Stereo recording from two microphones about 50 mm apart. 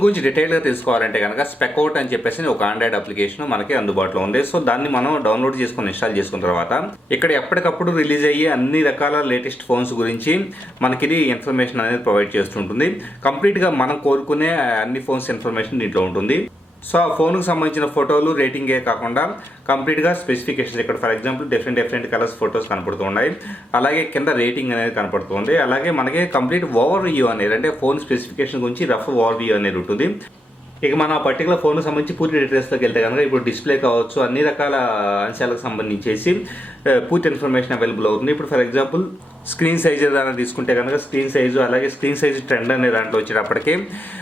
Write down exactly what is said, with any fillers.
గురించి డీటెయిల్గా తెలుసుకోవాలంటే కనుక స్పెక్అవుట్ అని చెప్పేసి ఒక ఆండ్రాయిడ్ అప్లికేషన్ మనకి అందుబాటులో ఉంది. సో దాన్ని మనం డౌన్లోడ్ చేసుకుని ఇన్స్టాల్ చేసుకున్న తర్వాత ఇక్కడ ఎప్పటికప్పుడు రిలీజ్ అయ్యే అన్ని రకాల లేటెస్ట్ ఫోన్స్ గురించి మనకి ఇది ఇన్ఫర్మేషన్ అనేది ప్రొవైడ్ చేస్తుంటుంది. కంప్లీట్గా మనం కోరుకునే అన్ని ఫోన్స్ ఇన్ఫర్మేషన్ దీంట్లో ఉంటుంది. సో ఆ ఫోన్కి సంబంధించిన ఫోటోలు రేటింగే కాకుండా కంప్లీట్గా స్పెసిఫికేషన్స్ ఇక్కడ for example different different colours photos కనపడుతూ ఉన్నాయి. అలాగే కింద రేటింగ్ అనేది కనపడుతుంది. అలాగే మనకి కంప్లీట్ ఓవర్ వ్యూ అనేది అంటే ఫోన్ స్పెసిఫికేషన్ గురించి రఫ్ ఓవర్ వ్యూ అనేది ఉంటుంది. ఇక మన పర్టికులర్ ఫోన్కి సంబంధించి పూర్తి డీటెయిల్స్లోకి వెళ్తే కనుక ఇప్పుడు డిస్ప్లే కావచ్చు అన్ని రకాల అంశాలకు సంబంధించేసి పూర్తి ఇన్ఫర్మేషన్ అవైలబుల్ అవుతుంది. ఇప్పుడు ఫర్ ఎగ్జాంపుల్ స్క్రీన్ సైజ్ ఏదైనా తీసుకుంటే కనుక స్క్రీన్ సైజు అలాగే స్క్రీన్ సైజ్ ట్రెండ్ అనే దాంట్లో వచ్చేటప్పటికి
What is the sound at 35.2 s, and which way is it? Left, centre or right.
Speech, left.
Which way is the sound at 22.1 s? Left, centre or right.
Left.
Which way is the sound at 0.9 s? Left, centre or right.
Left.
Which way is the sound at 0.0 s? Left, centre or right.
Left.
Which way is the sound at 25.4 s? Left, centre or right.
Left.